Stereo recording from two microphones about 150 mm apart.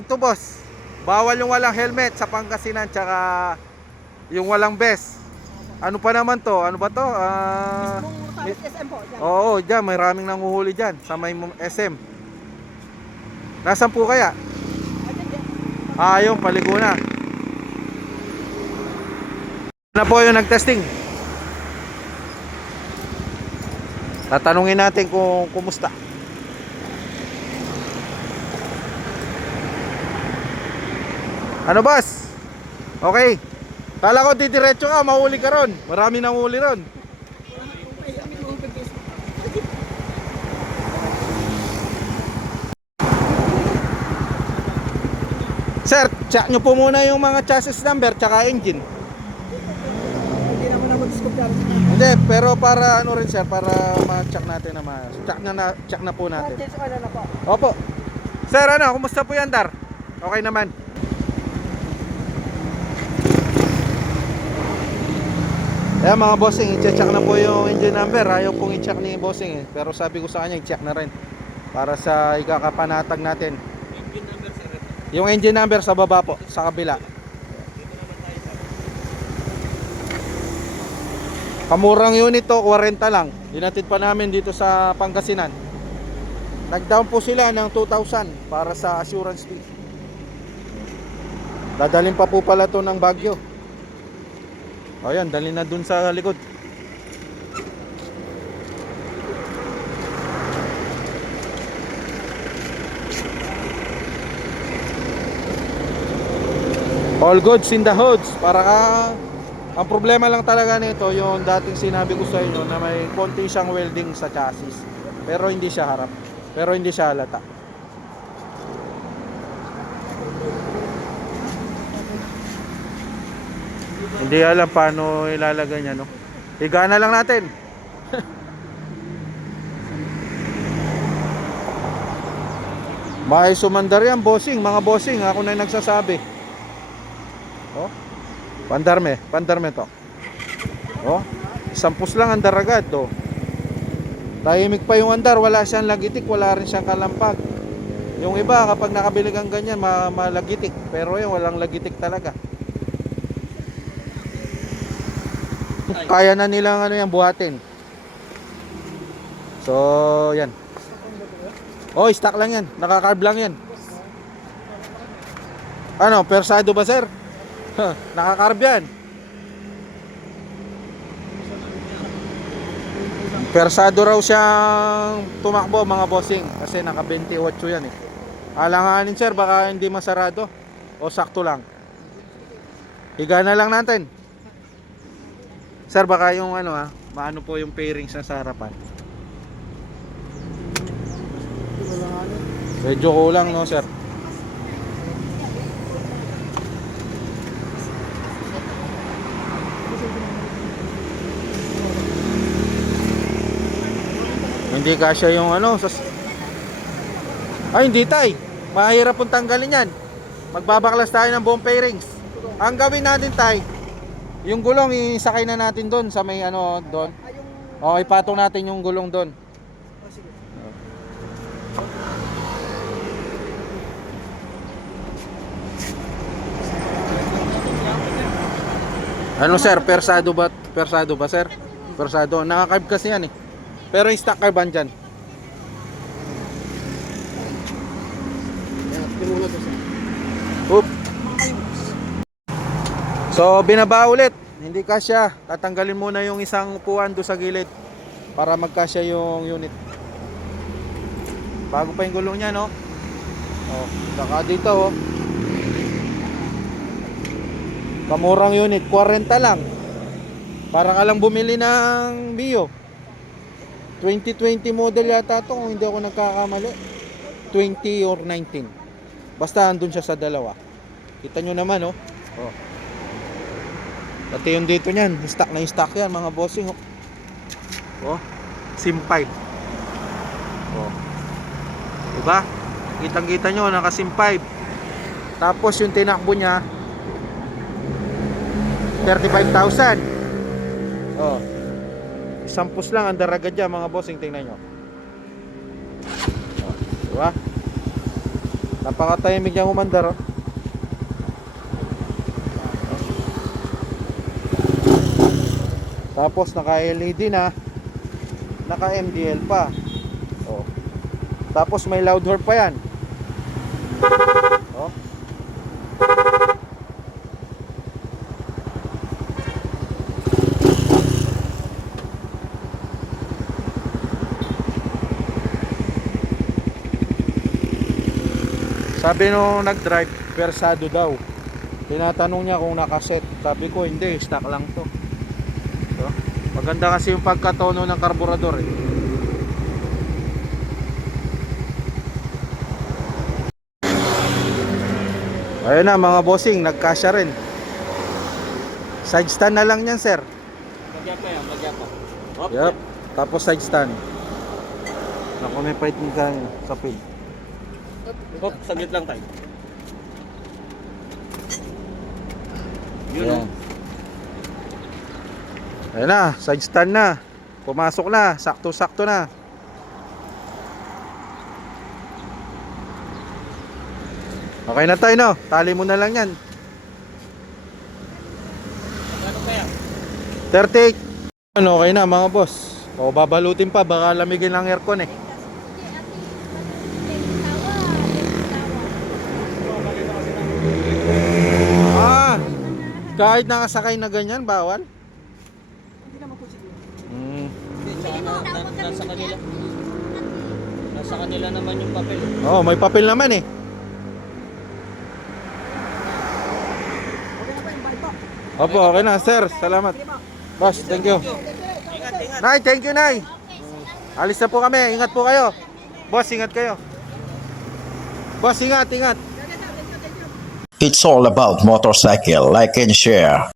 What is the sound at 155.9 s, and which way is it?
Speech, 25° left (ahead or behind).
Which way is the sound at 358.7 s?
45° left (ahead or behind).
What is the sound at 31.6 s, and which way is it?
Speech, 20° left (ahead or behind).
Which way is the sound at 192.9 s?
35° left (ahead or behind).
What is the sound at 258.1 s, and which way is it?
Speech, 40° left (ahead or behind).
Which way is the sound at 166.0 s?
25° left (ahead or behind).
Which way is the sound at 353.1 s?
30° left (ahead or behind).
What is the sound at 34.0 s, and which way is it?
Speech, 35° left (ahead or behind).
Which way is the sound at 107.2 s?
30° left (ahead or behind).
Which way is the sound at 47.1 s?
40° left (ahead or behind).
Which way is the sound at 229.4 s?
25° left (ahead or behind).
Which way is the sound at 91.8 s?
25° left (ahead or behind).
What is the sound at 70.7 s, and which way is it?
Speech, 30° left (ahead or behind).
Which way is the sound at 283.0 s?
5° right (ahead or behind).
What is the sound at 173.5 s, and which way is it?
Speech, 20° left (ahead or behind).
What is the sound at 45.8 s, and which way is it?
Vehicle, 20° left (ahead or behind).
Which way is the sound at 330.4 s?
35° left (ahead or behind).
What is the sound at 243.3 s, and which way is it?
Speech, 20° left (ahead or behind).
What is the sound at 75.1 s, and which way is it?
Speech, 35° left (ahead or behind).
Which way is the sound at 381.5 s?
45° left (ahead or behind).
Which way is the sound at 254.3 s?
25° left (ahead or behind).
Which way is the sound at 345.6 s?
20° left (ahead or behind).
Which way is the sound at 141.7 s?
25° left (ahead or behind).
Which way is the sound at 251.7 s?
20° left (ahead or behind).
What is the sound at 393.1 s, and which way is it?
Speech, 35° left (ahead or behind).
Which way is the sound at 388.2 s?
10° right (ahead or behind).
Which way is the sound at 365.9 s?
25° left (ahead or behind).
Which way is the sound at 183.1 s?
30° left (ahead or behind).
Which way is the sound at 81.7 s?
35° left (ahead or behind).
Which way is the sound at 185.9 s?
20° left (ahead or behind).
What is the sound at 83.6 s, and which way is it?
Speech, 40° left (ahead or behind).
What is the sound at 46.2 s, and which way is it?
Speech, 40° left (ahead or behind).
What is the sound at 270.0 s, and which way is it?
Speech, 40° left (ahead or behind).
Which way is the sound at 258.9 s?
30° left (ahead or behind).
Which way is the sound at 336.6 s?
10° left (ahead or behind).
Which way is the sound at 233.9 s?
45° left (ahead or behind).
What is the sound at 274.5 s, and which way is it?
Speech, 50° left (ahead or behind).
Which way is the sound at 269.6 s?
30° left (ahead or behind).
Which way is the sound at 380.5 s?
20° left (ahead or behind).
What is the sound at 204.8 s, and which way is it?
Speech, 30° left (ahead or behind).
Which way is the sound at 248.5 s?
40° left (ahead or behind).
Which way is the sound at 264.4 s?
40° left (ahead or behind).